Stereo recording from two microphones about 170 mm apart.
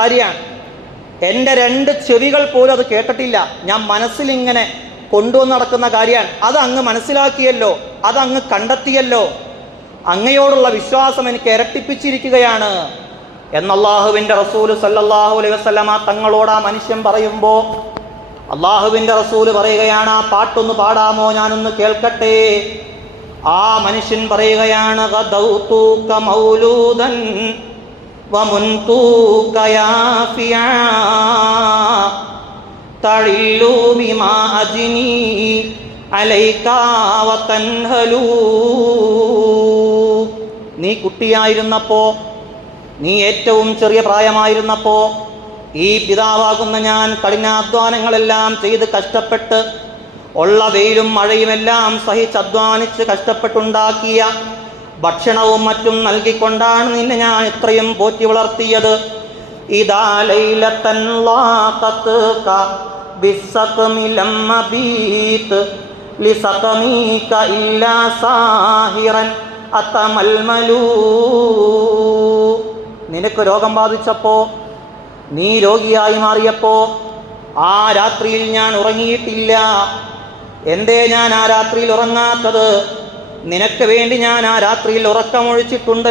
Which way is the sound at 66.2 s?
15° right (ahead or behind).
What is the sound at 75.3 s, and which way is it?
Speech, 15° right (ahead or behind).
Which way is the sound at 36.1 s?
15° right (ahead or behind).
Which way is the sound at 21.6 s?
20° right (ahead or behind).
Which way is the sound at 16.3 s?
20° right (ahead or behind).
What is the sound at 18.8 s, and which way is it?
Speech, 20° right (ahead or behind).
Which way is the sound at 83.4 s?
20° right (ahead or behind).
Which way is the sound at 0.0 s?
20° right (ahead or behind).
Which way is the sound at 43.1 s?
15° right (ahead or behind).